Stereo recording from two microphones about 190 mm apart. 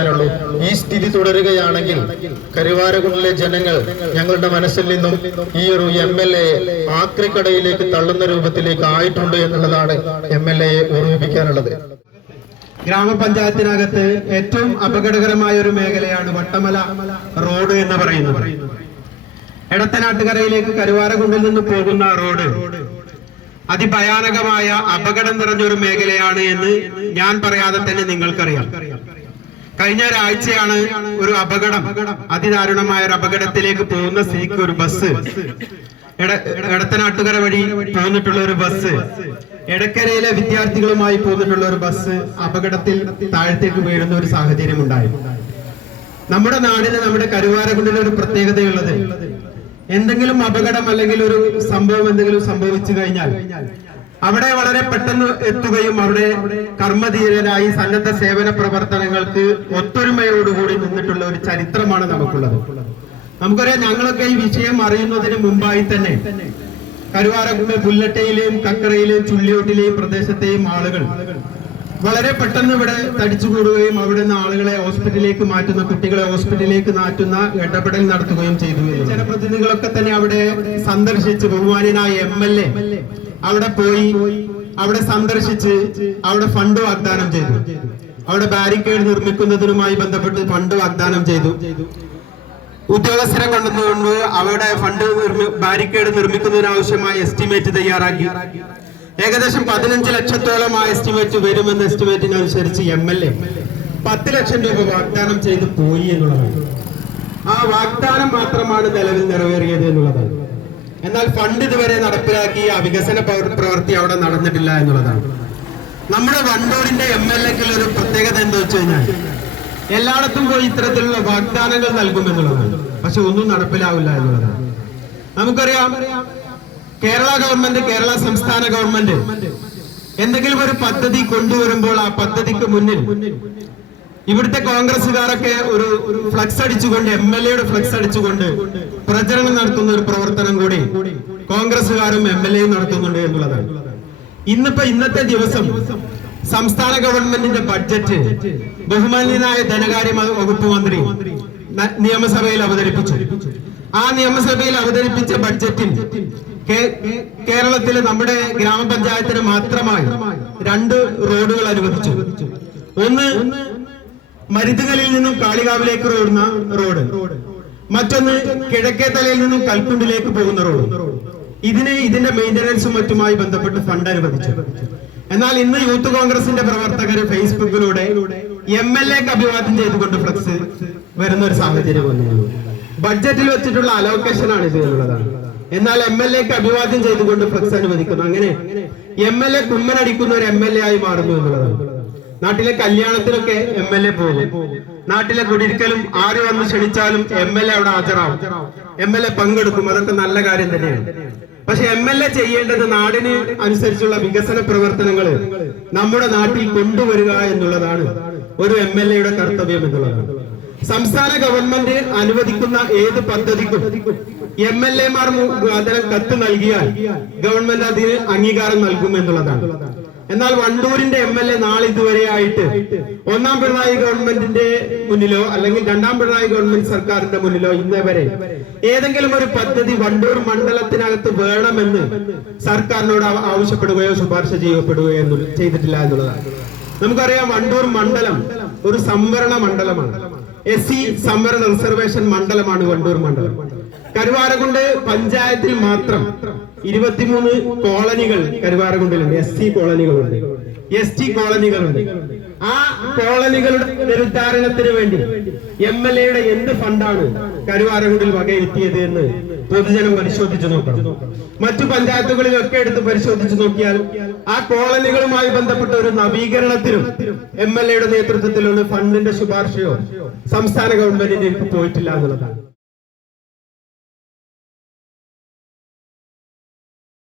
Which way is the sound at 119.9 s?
20° right (ahead or behind).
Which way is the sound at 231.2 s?
45° right (ahead or behind).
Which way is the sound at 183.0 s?
40° right (ahead or behind).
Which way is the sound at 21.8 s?
35° right (ahead or behind).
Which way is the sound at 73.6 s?
40° right (ahead or behind).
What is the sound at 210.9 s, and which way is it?
A man's voice, 45° right (ahead or behind).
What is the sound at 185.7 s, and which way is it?
A man's voice, 40° right (ahead or behind).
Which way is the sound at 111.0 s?
25° left (ahead or behind).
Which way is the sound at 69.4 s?
40° right (ahead or behind).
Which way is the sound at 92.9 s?
25° right (ahead or behind).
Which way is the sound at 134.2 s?
35° right (ahead or behind).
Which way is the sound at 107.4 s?
15° right (ahead or behind).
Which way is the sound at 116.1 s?
55° left (ahead or behind).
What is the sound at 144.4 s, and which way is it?
A man's voice, 40° right (ahead or behind).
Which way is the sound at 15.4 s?
25° right (ahead or behind).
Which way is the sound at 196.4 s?
45° right (ahead or behind).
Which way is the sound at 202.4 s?
45° right (ahead or behind).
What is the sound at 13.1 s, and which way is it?
A man's voice, 25° right (ahead or behind).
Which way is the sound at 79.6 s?
45° right (ahead or behind).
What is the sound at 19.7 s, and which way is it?
Speech, 35° right (ahead or behind).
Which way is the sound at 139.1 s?
35° right (ahead or behind).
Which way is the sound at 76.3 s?
40° right (ahead or behind).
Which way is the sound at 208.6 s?
45° right (ahead or behind).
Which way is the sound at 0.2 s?
45° right (ahead or behind).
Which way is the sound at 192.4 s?
45° right (ahead or behind).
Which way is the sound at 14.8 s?
40° right (ahead or behind).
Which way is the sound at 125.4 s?
35° right (ahead or behind).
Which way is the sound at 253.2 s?
45° right (ahead or behind).